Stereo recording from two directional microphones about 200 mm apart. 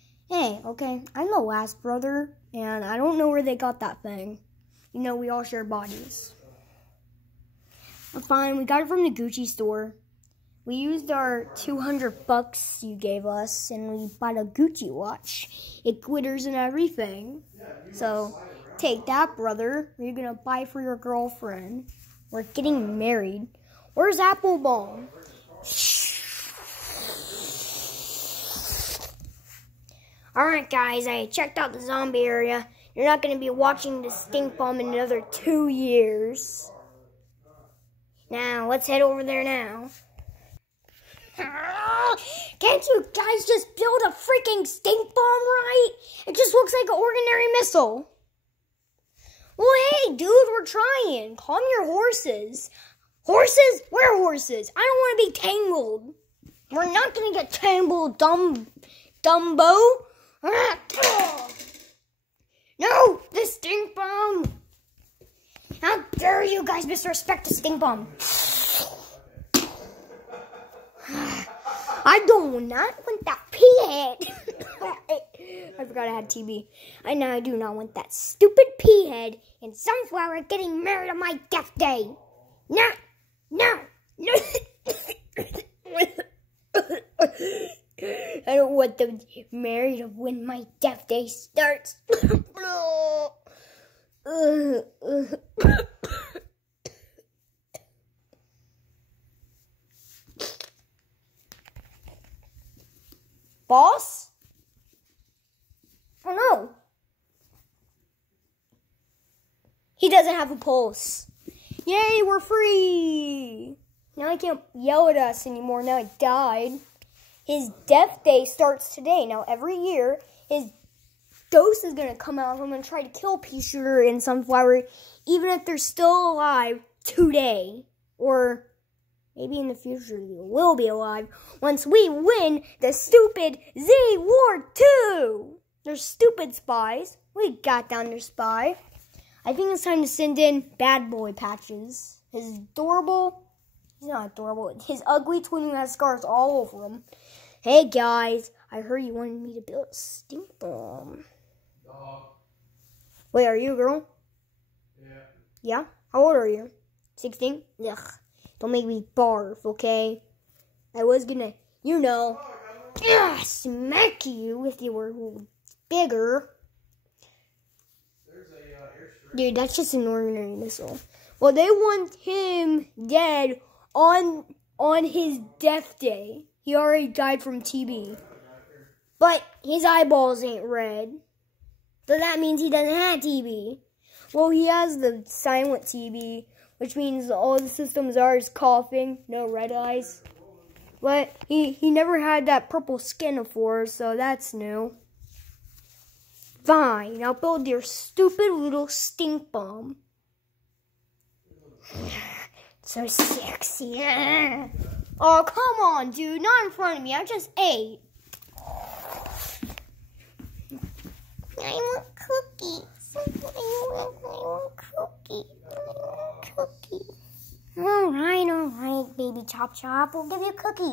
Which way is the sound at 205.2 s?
Centre (ahead or behind).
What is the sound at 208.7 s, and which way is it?
Dog, centre (ahead or behind).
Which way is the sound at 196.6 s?
5° left (ahead or behind).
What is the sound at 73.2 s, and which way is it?
A child's voice, 5° right (ahead or behind).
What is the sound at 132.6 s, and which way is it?
A woman's voice, 10° left (ahead or behind).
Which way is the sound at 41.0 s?
5° right (ahead or behind).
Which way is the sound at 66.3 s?
10° left (ahead or behind).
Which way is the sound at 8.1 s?
20° left (ahead or behind).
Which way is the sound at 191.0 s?
5° right (ahead or behind).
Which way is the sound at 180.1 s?
5° left (ahead or behind).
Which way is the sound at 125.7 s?
Centre (ahead or behind).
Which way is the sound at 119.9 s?
40° left (ahead or behind).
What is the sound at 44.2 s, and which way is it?
A child's voice, 15° left (ahead or behind).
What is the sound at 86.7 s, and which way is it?
Hiccup, 15° right (ahead or behind).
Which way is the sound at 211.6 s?
5° left (ahead or behind).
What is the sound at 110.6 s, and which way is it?
A child's voice, 10° left (ahead or behind).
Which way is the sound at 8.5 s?
10° left (ahead or behind).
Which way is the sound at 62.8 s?
Centre (ahead or behind).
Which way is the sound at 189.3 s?
30° right (ahead or behind).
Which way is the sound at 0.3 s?
20° left (ahead or behind).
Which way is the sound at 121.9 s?
Centre (ahead or behind).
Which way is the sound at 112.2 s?
15° left (ahead or behind).